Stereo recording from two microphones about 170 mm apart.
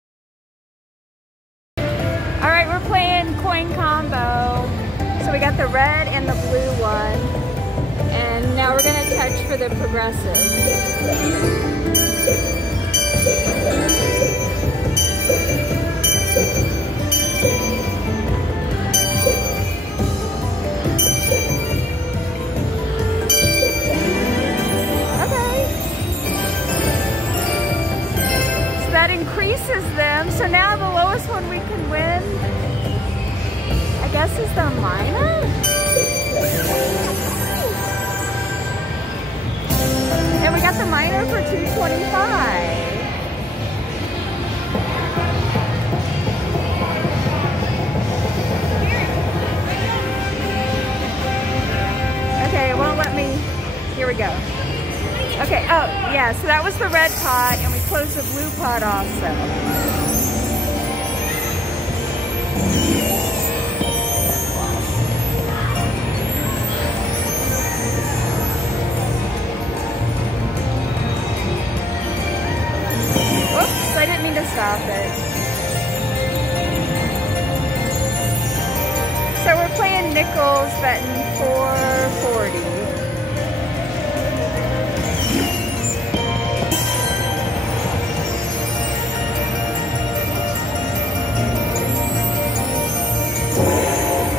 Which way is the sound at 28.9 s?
15° right (ahead or behind).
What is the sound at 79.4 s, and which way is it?
Music, 15° right (ahead or behind).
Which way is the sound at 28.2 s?
10° left (ahead or behind).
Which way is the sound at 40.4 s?
15° right (ahead or behind).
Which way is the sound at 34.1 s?
15° right (ahead or behind).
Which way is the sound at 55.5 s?
10° right (ahead or behind).